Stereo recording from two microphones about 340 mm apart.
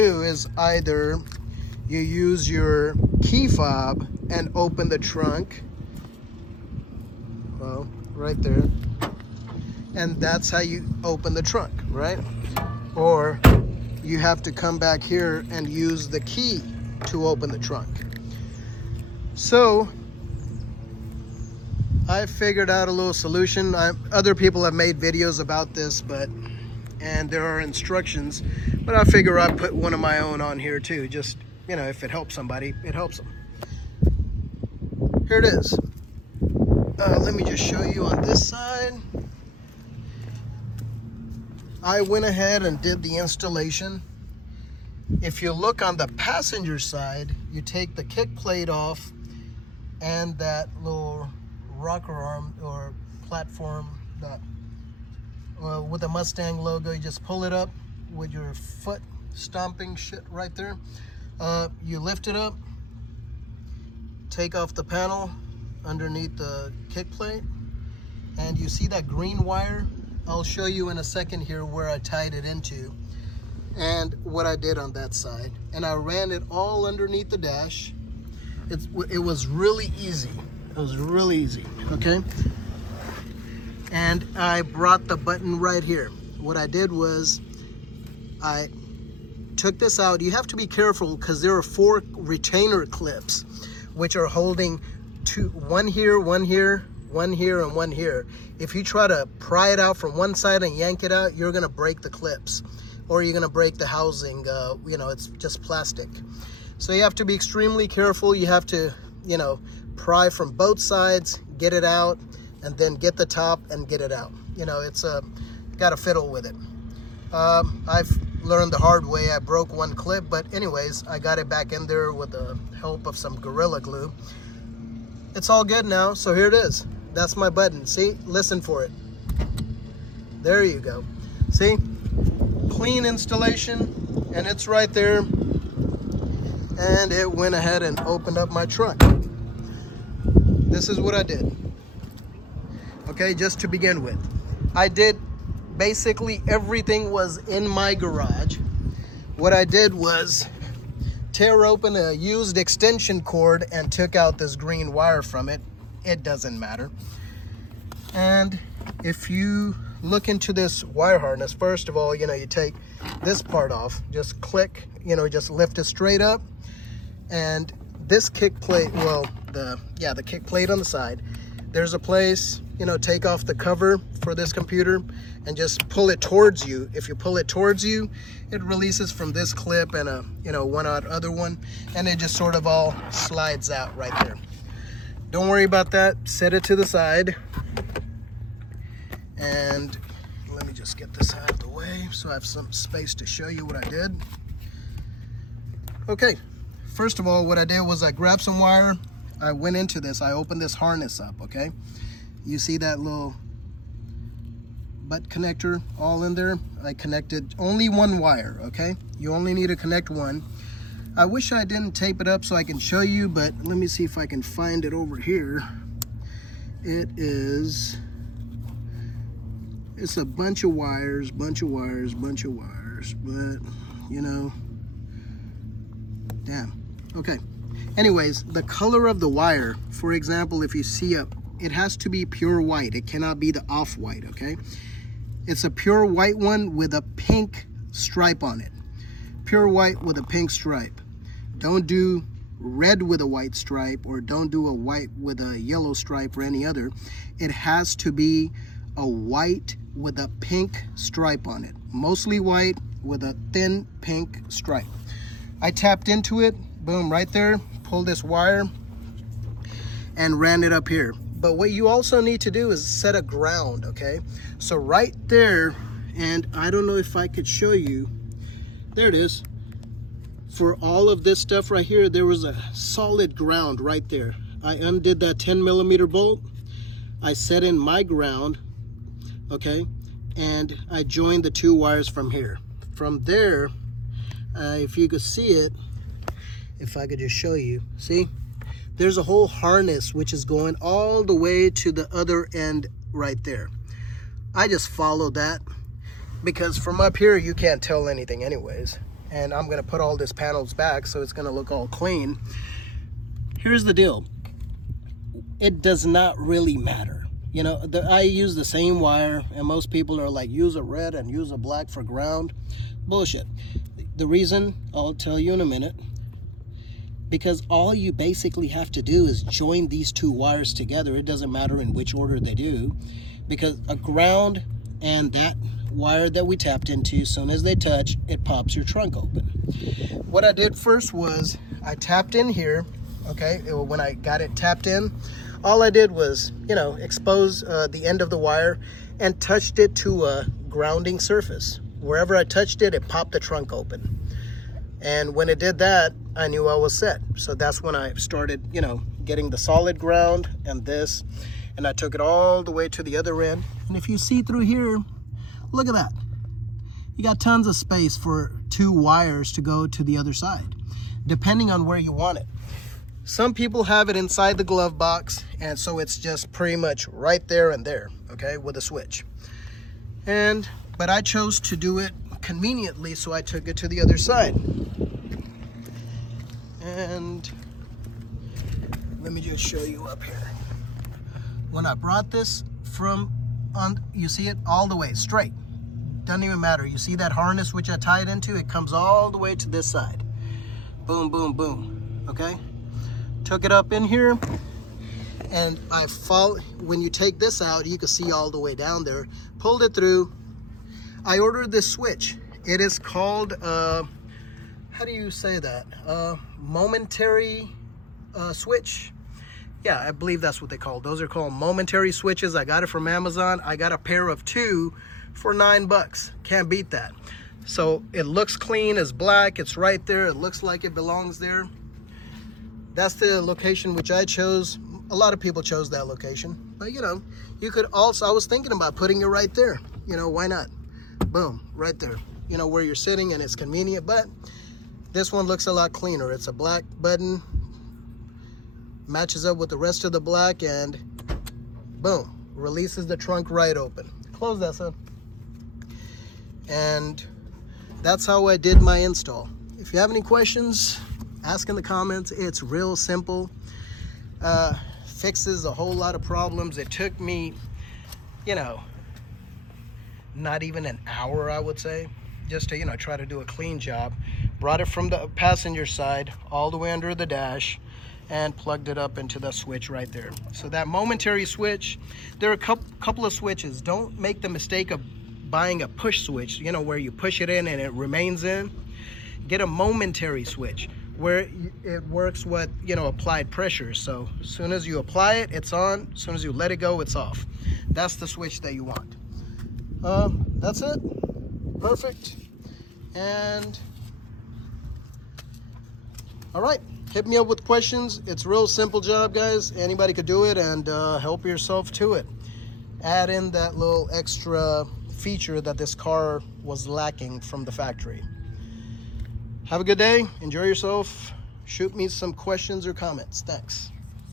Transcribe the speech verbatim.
do is either you use your key fob and open the trunk, well, right there, and that's how you open the trunk, right? Or you have to come back here and use the key to open the trunk. So I figured out a little solution. I, other people have made videos about this, but and there are instructions, but I figure I'll put one of my own on here too. Just, you know, if it helps somebody, it helps them. Here it is. Uh, let me just show you on this side. I went ahead and did the installation. If you look on the passenger side, you take the kick plate off and that little rocker arm or platform that uh, with the Mustang logo, you just pull it up with your foot stomping shit right there. Uh, you lift it up, take off the panel underneath the kick plate, and you see that green wire? I'll show you in a second here where I tied it into and what I did on that side. And I ran it all underneath the dash. It's, it was really easy. It was really easy, okay? And I brought the button right here. What I did was I took this out. You have to be careful because there are four retainer clips which are holding two, one here, one here, one here, and one here. If you try to pry it out from one side and yank it out, you're gonna break the clips, or you're gonna break the housing. Uh, you know, it's just plastic. So you have to be extremely careful. You have to, you know, pry from both sides, get it out, and then get the top and get it out. You know, it's a, uh, gotta fiddle with it. Um, I've learned the hard way. I broke one clip, but anyways, I got it back in there with the help of some Gorilla Glue. It's all good now, so here it is. That's my button. See, listen for it. There you go. See, clean installation, and it's right there. And it went ahead and opened up my trunk. This is what I did. Okay, just to begin with. I did, basically everything was in my garage. What I did was tear open a used extension cord and took out this green wire from it. It doesn't matter. And if you look into this wire harness, first of all, you know, you take this part off, just click, you know, just lift it straight up. And this kick plate, well, the, yeah, the kick plate on the side, there's a place, you know, take off the cover for this computer and just pull it towards you. If you pull it towards you, it releases from this clip and a, you know, one other one, and it just sort of all slides out right there. Don't worry about that. Set it to the side. And let me just get this out of the way so I have some space to show you what I did. Okay, first of all, what I did was I grabbed some wire. I went into this, I opened this harness up, okay? You see that little butt connector all in there? I connected only one wire, okay? You only need to connect one. I wish I didn't tape it up so I can show you, but let me see if I can find it over here. It is, it's a bunch of wires, bunch of wires, bunch of wires, but you know, damn, okay. Anyways, the color of the wire, for example, if you see a, it has to be pure white. It cannot be the off-white, okay? It's a pure white one with a pink stripe on it. Pure white with a pink stripe. Don't do red with a white stripe, or don't do a white with a yellow stripe or any other. It has to be a white with a pink stripe on it. Mostly white with a thin pink stripe. I tapped into it, boom, right there. Pull this wire, and ran it up here. But what you also need to do is set a ground, okay? So right there, and I don't know if I could show you, there it is. For all of this stuff right here, there was a solid ground right there. I undid that ten millimeter bolt. I set in my ground, okay? And I joined the two wires from here. From there, uh, if you could see it, if I could just show you, see? There's a whole harness which is going all the way to the other end right there. I just followed that because from up here you can't tell anything anyways. And I'm gonna put all these panels back so it's gonna look all clean. Here's the deal. It does not really matter. You know, the, I use the same wire, and most people are like, use a red and use a black for ground. Bullshit. The reason, I'll tell you in a minute. Because all you basically have to do is join these two wires together. It doesn't matter in which order they do, because a ground and that wire that we tapped into, as soon as they touch, it pops your trunk open. What I did first was I tapped in here, okay? When I got it tapped in, all I did was, you know, expose uh, the end of the wire and touched it to a grounding surface. Wherever I touched it, it popped the trunk open. And when it did that, I knew I was set. So that's when I started, you know, getting the solid ground and this, and I took it all the way to the other end. And if you see through here, look at that. You got tons of space for two wires to go to the other side, depending on where you want it. Some people have it inside the glove box, and so it's just pretty much right there and there, okay, with a switch. And, but I chose to do it conveniently, so I took it to the other side. And let me just show you up here. When I brought this from on, you see it all the way straight. Doesn't even matter. You see that harness which I tied into? It comes all the way to this side. Boom, boom, boom. Okay? Took it up in here, and I follow. When you take this out, you can see all the way down there. Pulled it through. I ordered this switch. It is called, uh, how do you say that? Uh, momentary uh, switch. Yeah, I believe that's what they call. Those are called momentary switches. I got it from Amazon. I got a pair of two for nine bucks. Can't beat that. So it looks clean, it's black, it's right there. It looks like it belongs there. That's the location which I chose. A lot of people chose that location, but you know, you could also, I was thinking about putting it right there. You know, why not? Boom, right there. You know, where you're sitting, and it's convenient, but this one looks a lot cleaner. It's a black button, matches up with the rest of the black, and boom, releases the trunk right open. Close that, son. And that's how I did my install. If you have any questions, ask in the comments. It's real simple. Uh, fixes a whole lot of problems. It took me, you know, not even an hour, I would say, just to, you know, try to do a clean job. Brought it from the passenger side all the way under the dash and plugged it up into the switch right there. So that momentary switch, there are a couple, couple of switches. Don't make the mistake of buying a push switch, you know, where you push it in and it remains in. Get a momentary switch where it works with, you know, applied pressure. So as soon as you apply it, it's on. As soon as you let it go, it's off. That's the switch that you want. Um, that's it. Perfect. And all right, hit me up with questions. It's a real simple job, guys. Anybody could do it, and uh, help yourself to it. Add in that little extra feature that this car was lacking from the factory. Have a good day. Enjoy yourself. Shoot me some questions or comments. Thanks.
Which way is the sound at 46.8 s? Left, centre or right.
Centre.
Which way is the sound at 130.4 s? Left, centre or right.
Centre.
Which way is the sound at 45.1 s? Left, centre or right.
Centre.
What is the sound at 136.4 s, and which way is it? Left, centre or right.
Speech, centre.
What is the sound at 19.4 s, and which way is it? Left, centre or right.
Speech, centre.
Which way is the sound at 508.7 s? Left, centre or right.
Centre.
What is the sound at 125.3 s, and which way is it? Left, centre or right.
Speech, centre.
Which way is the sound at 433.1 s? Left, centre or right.
Centre.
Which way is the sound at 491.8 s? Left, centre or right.
Centre.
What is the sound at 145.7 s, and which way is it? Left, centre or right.
Speech, centre.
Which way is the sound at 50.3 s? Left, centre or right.
Centre.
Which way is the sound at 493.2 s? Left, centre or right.
Centre.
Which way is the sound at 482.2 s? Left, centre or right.
Centre.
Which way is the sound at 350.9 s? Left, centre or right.
Centre.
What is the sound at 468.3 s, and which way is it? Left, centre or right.
Speech, centre.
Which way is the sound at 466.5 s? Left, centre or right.
Centre.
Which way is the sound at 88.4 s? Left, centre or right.
Centre.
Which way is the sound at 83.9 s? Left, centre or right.
Centre.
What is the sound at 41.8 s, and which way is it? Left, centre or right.
Speech, centre.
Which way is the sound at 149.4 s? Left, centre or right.
Centre.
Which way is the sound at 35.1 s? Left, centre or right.
Centre.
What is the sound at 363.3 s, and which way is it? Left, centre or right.
Speech, centre.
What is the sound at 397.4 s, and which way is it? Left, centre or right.
Speech, centre.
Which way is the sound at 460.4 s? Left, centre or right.
Centre.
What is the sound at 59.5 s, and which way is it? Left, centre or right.
Speech, centre.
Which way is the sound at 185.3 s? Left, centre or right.
Centre.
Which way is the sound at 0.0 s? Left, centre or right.
Centre.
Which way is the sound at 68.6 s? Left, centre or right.
Centre.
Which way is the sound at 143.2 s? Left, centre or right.
Centre.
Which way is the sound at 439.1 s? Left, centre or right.
Centre.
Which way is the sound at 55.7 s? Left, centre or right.
Centre.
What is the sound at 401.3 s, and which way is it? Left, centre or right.
Speech, centre.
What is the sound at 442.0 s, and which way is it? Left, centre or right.
Speech, centre.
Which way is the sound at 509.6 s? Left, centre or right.
Centre.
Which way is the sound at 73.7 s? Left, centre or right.
Centre.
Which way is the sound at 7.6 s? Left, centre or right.
Centre.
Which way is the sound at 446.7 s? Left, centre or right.
Centre.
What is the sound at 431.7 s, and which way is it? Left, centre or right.
Speech, centre.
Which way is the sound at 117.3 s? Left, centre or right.
Centre.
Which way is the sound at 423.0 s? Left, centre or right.
Centre.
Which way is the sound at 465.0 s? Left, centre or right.
Centre.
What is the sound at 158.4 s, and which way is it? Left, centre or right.
Speech, centre.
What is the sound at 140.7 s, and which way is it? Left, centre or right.
Speech, centre.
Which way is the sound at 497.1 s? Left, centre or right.
Centre.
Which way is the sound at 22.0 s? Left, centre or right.
Centre.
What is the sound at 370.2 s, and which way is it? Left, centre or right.
Speech, centre.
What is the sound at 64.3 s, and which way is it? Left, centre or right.
Speech, centre.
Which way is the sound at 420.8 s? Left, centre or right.
Centre.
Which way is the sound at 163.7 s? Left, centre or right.
Centre.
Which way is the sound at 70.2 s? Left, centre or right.
Centre.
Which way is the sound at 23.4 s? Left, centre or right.
Centre.